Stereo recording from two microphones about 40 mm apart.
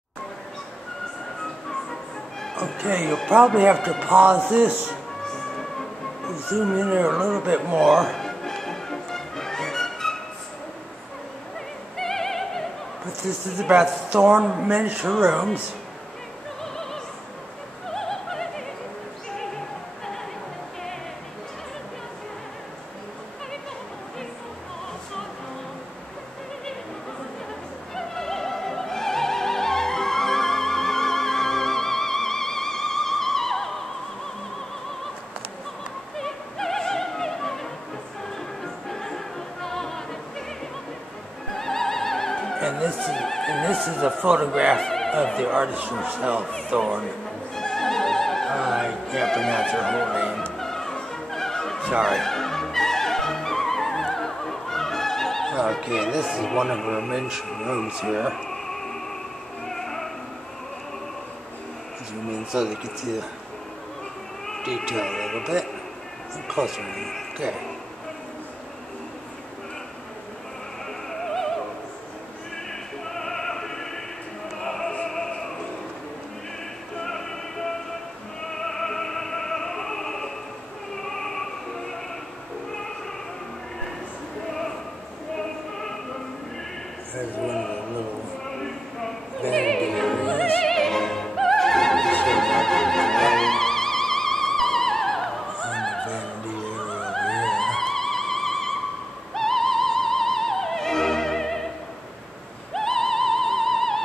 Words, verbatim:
Okay, you'll probably have to pause this, zoom in there a little bit more. But this is about Thorn Miniature Rooms. And this is and this is a photograph of the artist herself, Thorn. I can't pronounce her whole name. Sorry. Okay, and this is one of her miniature rooms here. Zoom in so you can see the detail a little bit. And closer in. Okay. There's one of the little vanity areas. And the vanity area over here.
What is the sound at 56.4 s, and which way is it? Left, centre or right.
Speech, centre.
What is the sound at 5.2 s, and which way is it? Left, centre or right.
Train, centre.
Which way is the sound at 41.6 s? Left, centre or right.
Centre.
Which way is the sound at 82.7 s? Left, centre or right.
Centre.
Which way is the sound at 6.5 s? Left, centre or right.
Centre.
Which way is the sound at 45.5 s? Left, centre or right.
Right.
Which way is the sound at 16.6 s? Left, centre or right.
Centre.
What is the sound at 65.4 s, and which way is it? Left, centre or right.
Speech, centre.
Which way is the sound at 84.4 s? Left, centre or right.
Centre.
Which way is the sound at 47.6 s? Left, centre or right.
Centre.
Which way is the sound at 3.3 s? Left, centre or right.
Right.